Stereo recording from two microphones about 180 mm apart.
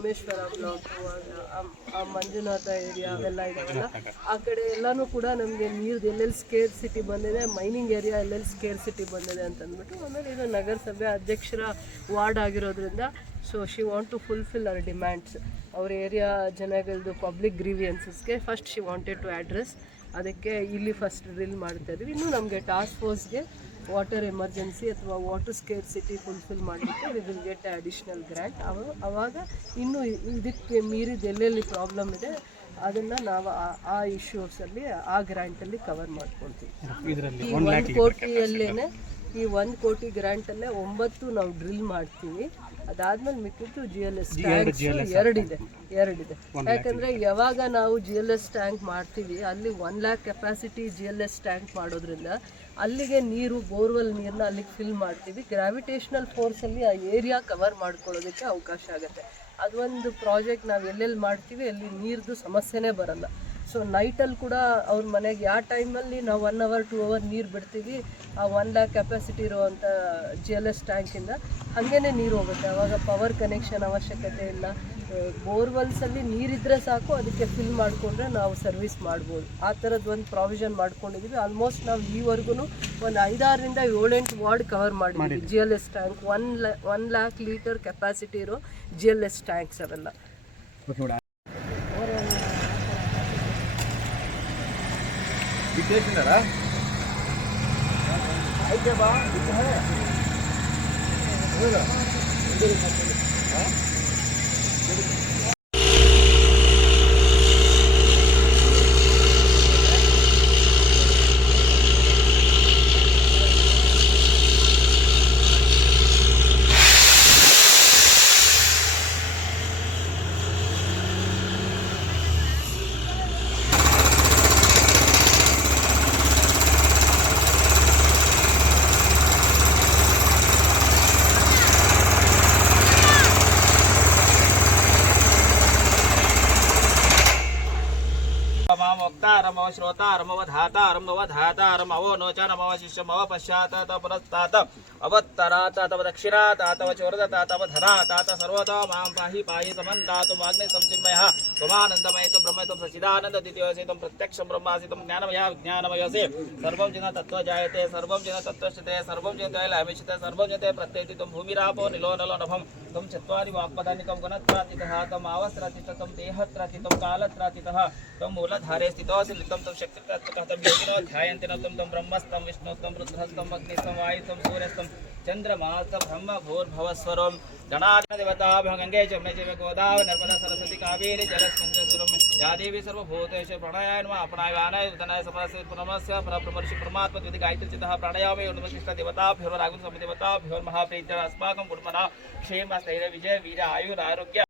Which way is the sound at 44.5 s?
40° right (ahead or behind).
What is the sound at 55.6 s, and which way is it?
Speech, 10° right (ahead or behind).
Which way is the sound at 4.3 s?
20° right (ahead or behind).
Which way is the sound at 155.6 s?
35° right (ahead or behind).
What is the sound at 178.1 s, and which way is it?
Speech, 45° right (ahead or behind).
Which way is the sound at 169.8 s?
45° right (ahead or behind).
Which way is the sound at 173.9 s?
60° right (ahead or behind).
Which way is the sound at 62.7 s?
10° right (ahead or behind).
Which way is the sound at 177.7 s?
30° right (ahead or behind).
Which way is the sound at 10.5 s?
5° left (ahead or behind).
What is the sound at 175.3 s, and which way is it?
Speech, 55° right (ahead or behind).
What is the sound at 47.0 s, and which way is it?
Speech, 5° right (ahead or behind).